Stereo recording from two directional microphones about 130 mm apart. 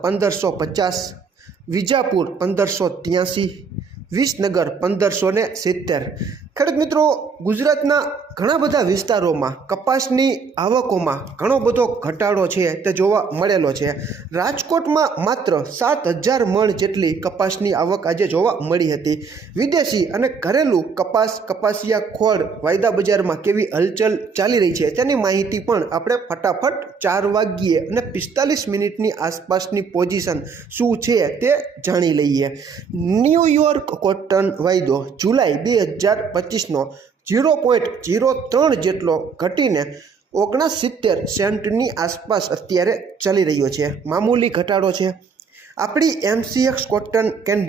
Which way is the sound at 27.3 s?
35° right (ahead or behind).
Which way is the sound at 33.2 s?
55° right (ahead or behind).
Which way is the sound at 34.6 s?
25° right (ahead or behind).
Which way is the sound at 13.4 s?
35° right (ahead or behind).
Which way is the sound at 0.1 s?
20° right (ahead or behind).